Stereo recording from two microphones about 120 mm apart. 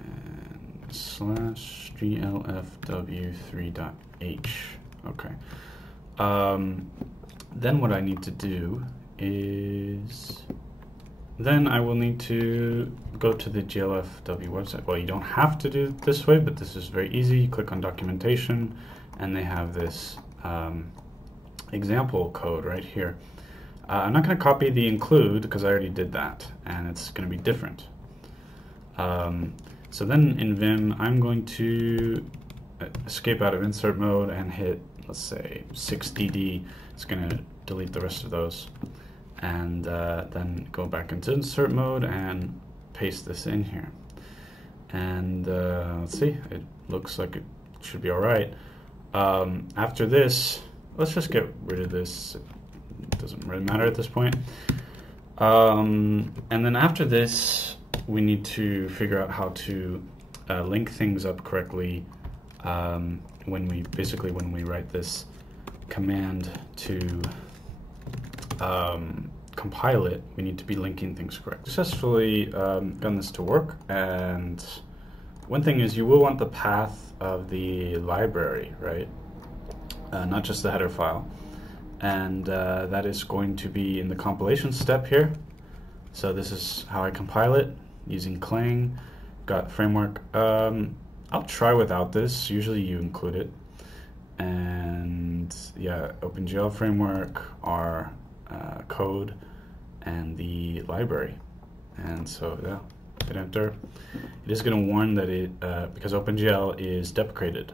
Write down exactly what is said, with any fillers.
and slash G L F W three dot H. Okay. Um, then what I need to do is, then I will need to go to the G L F W website. Well, you don't have to do it this way, but this is very easy. You click on documentation, and they have this um, example code right here. Uh, I'm not going to copy the include because I already did that, and it's going to be different. Um, so then in Vim, I'm going to escape out of insert mode and hit, let's say, six D D. It's going to delete the rest of those. And uh, then go back into insert mode and paste this in here. And uh, let's see, it looks like it should be all right. Um, after this, let's just get rid of this. It doesn't really matter at this point. Um, and then after this, we need to figure out how to uh, link things up correctly um, when we, basically when we write this command to um, compile it, we need to be linking things correct. Successfully um, done this to work, and one thing is you will want the path of the library, right? Uh, not just the header file. And uh, that is going to be in the compilation step here. So this is how I compile it using Clang. Got framework. Um, I'll try without this. Usually you include it. And yeah, OpenGL framework, our uh, code, and the library. And so yeah, hit enter. It is going to warn that it, uh, because OpenGL is deprecated.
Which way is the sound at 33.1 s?
5° right (ahead or behind).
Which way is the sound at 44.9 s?
Centre (ahead or behind).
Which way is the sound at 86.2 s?
Centre (ahead or behind).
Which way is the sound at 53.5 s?
Centre (ahead or behind).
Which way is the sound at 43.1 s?
Centre (ahead or behind).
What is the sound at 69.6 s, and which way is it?
Speech, centre (ahead or behind).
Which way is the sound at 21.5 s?
Centre (ahead or behind).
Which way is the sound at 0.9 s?
Centre (ahead or behind).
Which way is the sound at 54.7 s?
15° right (ahead or behind).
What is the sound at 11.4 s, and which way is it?
Speech, centre (ahead or behind).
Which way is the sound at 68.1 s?
Centre (ahead or behind).